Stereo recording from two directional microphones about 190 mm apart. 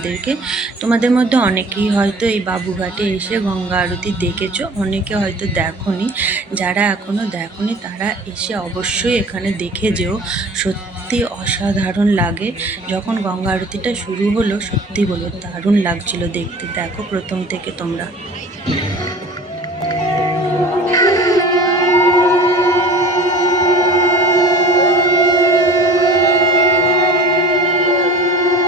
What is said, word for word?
দেখে তোমাদের মধ্যে অনেকেই হয়তো এই বাবুঘাটে এসে গঙ্গা আরতি দেখেছো, অনেকে হয়তো দেখোনি। যারা এখনো দেখোনি তারা এসে অবশ্যই এখানে দেখে যেও। সত্যি অসাধারণ লাগে। যখন গঙ্গা আরতিটা শুরু হলো সত্যি বলো দারুণ লাগছিল দেখতে। দেখো প্রথম থেকে তোমরা।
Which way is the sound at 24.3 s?
20° left (ahead or behind).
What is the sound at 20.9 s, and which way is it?
Civil defense siren, 20° left (ahead or behind).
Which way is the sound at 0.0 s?
5° right (ahead or behind).